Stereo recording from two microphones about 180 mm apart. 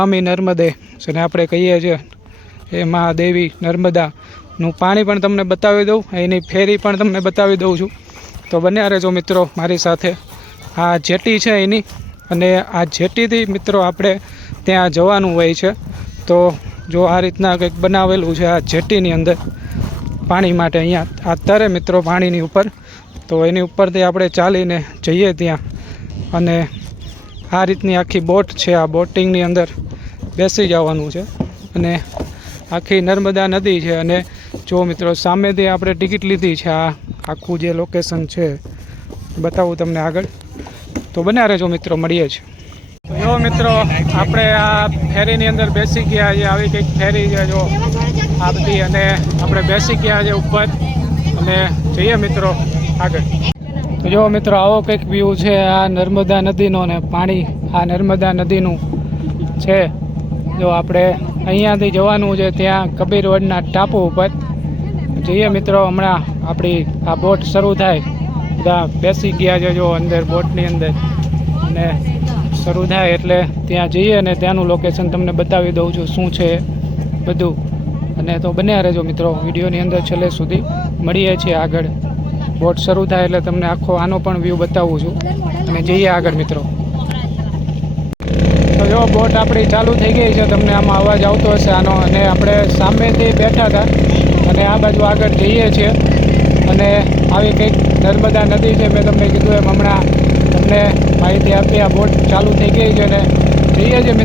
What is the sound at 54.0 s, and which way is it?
Speech, 5° left (ahead or behind).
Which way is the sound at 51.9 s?
10° right (ahead or behind).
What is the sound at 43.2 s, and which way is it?
Speech, 10° right (ahead or behind).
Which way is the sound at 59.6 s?
Centre (ahead or behind).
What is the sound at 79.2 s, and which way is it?
Speech, 5° left (ahead or behind).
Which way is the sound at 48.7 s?
5° right (ahead or behind).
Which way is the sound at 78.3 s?
5° left (ahead or behind).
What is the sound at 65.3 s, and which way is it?
Speech, 5° left (ahead or behind).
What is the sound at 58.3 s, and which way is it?
Speech, 30° left (ahead or behind).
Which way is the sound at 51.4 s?
25° right (ahead or behind).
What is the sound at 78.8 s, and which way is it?
A man's voice, 30° left (ahead or behind).